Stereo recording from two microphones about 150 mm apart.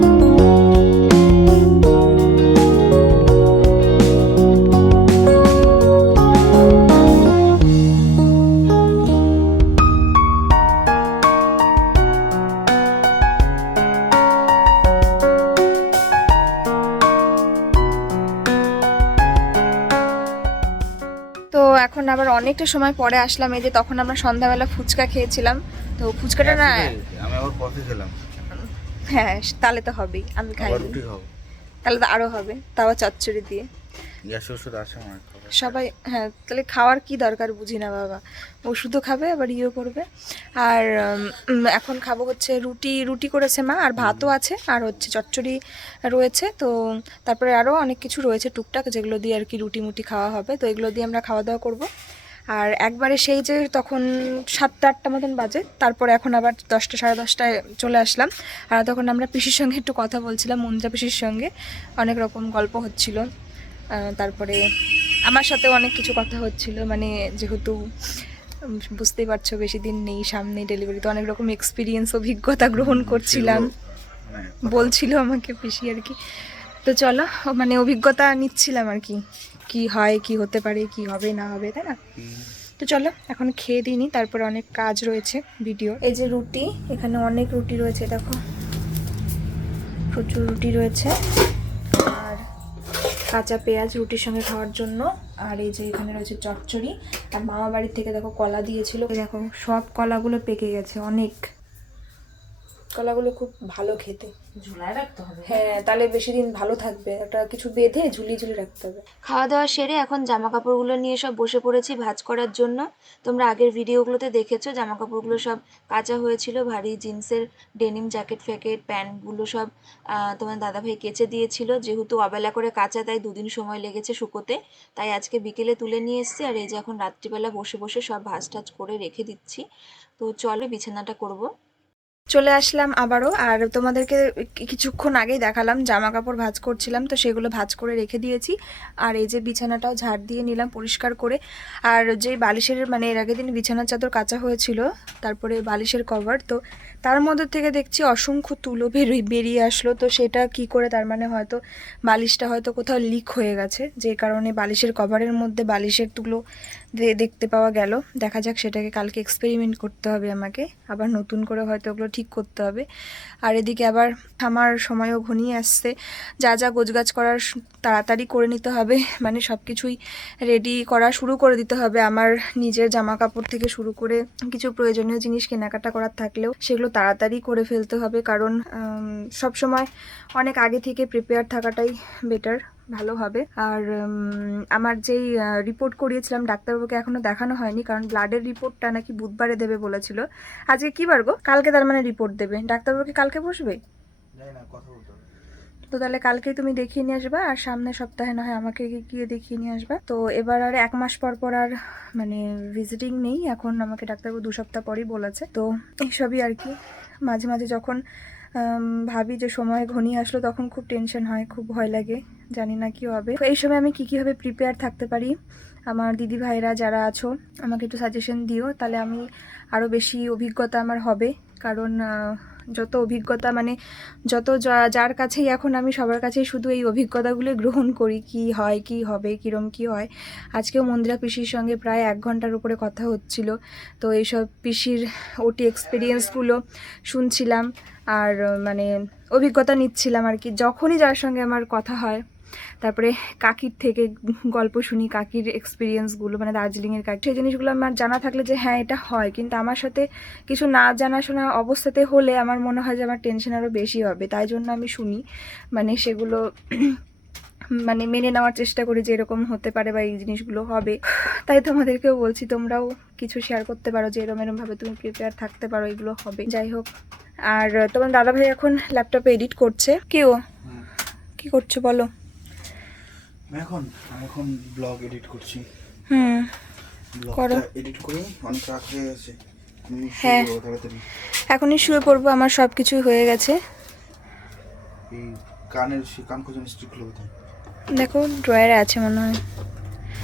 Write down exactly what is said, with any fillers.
এখন আবার অনেকটা সময় পরে আসলাম, এই যে তখন আমরা সন্ধ্যাবেলা ফুচকা খেয়েছিলাম, তো ফুচকাটা না আমি আবার কফি খেলাম। হ্যাঁ তাহলে তো হবেই, আমি খাই রুটি খাবো তাহলে তো আরো হবে, তাও চচ্চড়ি দিয়ে। গ্যাসের ওষুধ আছে আমার সবাই। হ্যাঁ তাহলে খাওয়ার কি দরকার বুঝি না বাবা, ওষুধও খাবে আবার ইয়ে করবে। আর এখন খাবো হচ্ছে রুটি, রুটি করেছে মা, আর ভাতও আছে, আর হচ্ছে চচ্চড়ি রয়েছে, তো তারপরে আরও অনেক কিছু রয়েছে টুকটাক যেগুলো দিয়ে আর কি রুটি মুটি খাওয়া হবে, তো এগুলো দিয়ে আমরা খাওয়া দাওয়া করবো। আর একবারে সেই যে তখন সাতটা আটটা মতন বাজে, তারপরে এখন আবার দশটা সাড়ে দশটায় চলে আসলাম। আর তখন আমরা পিসির সঙ্গে একটু কথা বলছিলাম, মঞ্জা পিসির সঙ্গে অনেক রকম গল্প হচ্ছিল, তারপরে আমার সাথেও অনেক কিছু কথা হচ্ছিল, মানে যেহেতু বুঝতেই পারছো বেশি দিন নেই সামনে ডেলিভারিতে, অনেক রকম এক্সপিরিয়েন্স অভিজ্ঞতা গ্রহণ করছিলাম, বলছিল আমাকে পিসি আর কি। তো চলো মানে অভিজ্ঞতা নিচ্ছিলাম আর কি, কি হয় কি হতে পারে কি হবে না হবে, তাই না? তো চলো এখন খেয়ে দিইনি, তারপরে অনেক কাজ রয়েছে ভিডিও। এই যে রুটি, এখানে অনেক রুটি রয়েছে, দেখো প্রচুর রুটি রয়েছে, আর কাঁচা পেঁয়াজ রুটির সঙ্গে খাওয়ার জন্য, আর এই যে এখানে রয়েছে চচ্চড়ি, আর মামা বাড়ির থেকে দেখো কলা দিয়েছিল, দেখো সব কলাগুলো পেকে গেছে, অনেক কলাগুলো খুব ভালো খেতে, ঝুলায় রাখতে হবে। হ্যাঁ তাহলে বেশি দিন ভালো থাকবে, একটা কিছু বেঁধে ঝুলিয়ে ঝুলিয়ে রাখতে হবে। খাওয়া দাওয়া সেরে এখন জামা কাপড়গুলো নিয়ে সব বসে পড়েছি ভাঁজ করার জন্য। তোমরা আগের ভিডিওগুলোতে দেখেছো জামা কাপড়গুলো সব কাচা হয়েছিল, ভারী জিন্সের ডেনিম জ্যাকেট ফ্যাকেট প্যান্টগুলো সব তোমার দাদাভাই কেচে দিয়েছিল, যেহেতু অবেলা করে কাচা তাই দুদিন সময় লেগেছে শুকোতে, তাই আজকে বিকেলে তুলে নিয়ে এসেছি। আর এই যে এখন রাত্রিবেলা বসে বসে সব ভাঁজ টাজ করে রেখে দিচ্ছি। তো চলো বিছানাটা করবো। চলে আসলাম আবারও, আর তোমাদেরকে কিছুক্ষণ আগেই দেখালাম জামা কাপড় ভাঁজ করছিলাম, তো সেগুলো ভাঁজ করে রেখে দিয়েছি। আর এই যে বিছানাটাও ঝাড় দিয়ে নিলাম পরিষ্কার করে। আর যে বালিশের মানে এর আগের দিন বিছানার চাদর কাচা হয়েছিল, তারপরে বালিশের কভার, তো তার মধ্যে থেকে দেখছি অসংখ্য তুলো বেরিয়ে বেরিয়ে আসলো। তো সেটা কি করে, তার মানে হয়তো বালিশটা হয়তো কোথাও লিক হয়ে গেছে, যে কারণে বালিশের কভারের মধ্যে বালিশের তুলো দেখতে পাওয়া গেল। দেখা যাক, সেটাকে কালকে এক্সপেরিমেন্ট করতে হবে আমাকে, আবার নতুন করে হয়তো ওগুলো ঠিক করতে হবে। আর এদিকে আবার আমার সময়ও ঘনিয়ে আসছে, যা যা গোছগাছ করার তাড়াতাড়ি করে নিতে হবে, মানে সব কিছুই রেডি করা শুরু করে দিতে হবে। আমার নিজের জামা কাপড় থেকে শুরু করে কিছু প্রয়োজনীয় জিনিস কেনাকাটা করার থাকলেও সেগুলো তাড়াতাড়ি করে ফেলতে হবে, কারণ সব সময় অনেক আগে থেকে প্রিপেয়ার থাকাটাই বেটার, ভালো হবে। আর আমার যেই রিপোর্ট করিয়েছিলাম ডাক্তারবাবুকে এখনো দেখানো হয়নি, কারণ ব্লাডের রিপোর্টটা নাকি বুধবারে দেবে বলেছিল। আজকে কি বার গো? কালকে তার মানে রিপোর্ট দেবে। ডাক্তারবাবুকে কালকে বসবে? তো তাহলে কালকেই তুমি দেখিয়ে নিয়ে আসবা, আর সামনের সপ্তাহে না হয় আমাকে গিয়ে দেখিয়ে নিয়ে আসবা। তো এবার আর এক মাস পর পর আর মানে ভিজিটিং নেই, এখন আমাকে ডাক্তারবাবু দু সপ্তাহ পরই বলেছে। তো এইসবই আর কি। মাঝে মাঝে যখন ভাবি যে সময় ঘনিয়ে আসলো তখন খুব টেনশন হয়, খুব ভয় লাগে, জানি না কি হবে। এই সময় আমি কী কীভাবে প্রিপেয়ার থাকতে পারি, আমার দিদি ভাইরা যারা আছো আমাকে একটু সাজেশন দিও, তাহলে আমি আরও বেশি অভিজ্ঞতা আমার হবে। কারণ যত অভিজ্ঞতা মানে যত যার কাছেই এখন আমি সবার কাছেই শুধু এই অভিজ্ঞতাগুলো গ্রহণ করি, কি হয় কি হবে কীরম কি হয়। আজকেও মন্দিরা পিসির সঙ্গে প্রায় এক ঘন্টার উপরে কথা হচ্ছিল, তো এইসব পিসির ওটি এক্সপিরিয়েন্সগুলো শুনছিলাম আর মানে অভিজ্ঞতা নিচ্ছিলাম আর কি। যখনই যার সঙ্গে আমার কথা হয়, তারপরে কাকির থেকে গল্প শুনি, কাকির এক্সপিরিয়েন্সগুলো মানে দার্জিলিংয়ের কাকি, সেই জিনিসগুলো আমার জানা থাকলে যে হ্যাঁ এটা হয়, কিন্তু আমার সাথে কিছু না জানাশোনা অবস্থাতে হলে আমার মনে হয় যে আমার টেনশন আরও বেশি হবে। তাই জন্য আমি শুনি, মানে সেগুলো মানে মেনে নেওয়ার চেষ্টা করি যে এরকম হতে পারে বা এই জিনিসগুলো হবে। তাই তোমাদেরকেও বলছি তোমরাও কিছু শেয়ার করতে পারো যে এরকম এরকমভাবে তুমি প্রিপেয়ার থাকতে পারো, এগুলো হবে। যাই হোক, আর তোমার দাদাভাই এখন ল্যাপটপে এডিট করছে। কেউ কি করছো বলো? এখন এখন ব্লগ এডিট করছি। হুম, করো, এডিট করি, অনেক রাত হয়ে গেছে। হ্যাঁ, এখনই শুয়ে পড়বো, আমার সব কিছুই হয়ে গেছে। এই কানের কান খোঁজার স্টিক গুলো কোথায়? দেখো ড্রয়ারে আছে মনে হয়।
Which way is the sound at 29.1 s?
Centre (ahead or behind).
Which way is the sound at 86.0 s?
20° right (ahead or behind).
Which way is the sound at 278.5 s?
20° right (ahead or behind).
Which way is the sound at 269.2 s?
Centre (ahead or behind).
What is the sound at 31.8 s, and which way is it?
Speech, centre (ahead or behind).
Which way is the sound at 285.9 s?
5° right (ahead or behind).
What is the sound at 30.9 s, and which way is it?
Speech, 15° left (ahead or behind).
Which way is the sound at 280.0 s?
10° left (ahead or behind).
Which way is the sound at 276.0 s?
10° left (ahead or behind).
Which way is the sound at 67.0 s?
Centre (ahead or behind).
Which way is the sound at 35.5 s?
Centre (ahead or behind).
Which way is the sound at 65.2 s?
Centre (ahead or behind).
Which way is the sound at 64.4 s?
20° right (ahead or behind).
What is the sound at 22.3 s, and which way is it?
Speech, 5° right (ahead or behind).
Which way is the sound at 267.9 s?
10° left (ahead or behind).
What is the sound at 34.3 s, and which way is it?
Speech, 15° left (ahead or behind).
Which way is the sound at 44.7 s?
Centre (ahead or behind).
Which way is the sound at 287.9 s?
5° left (ahead or behind).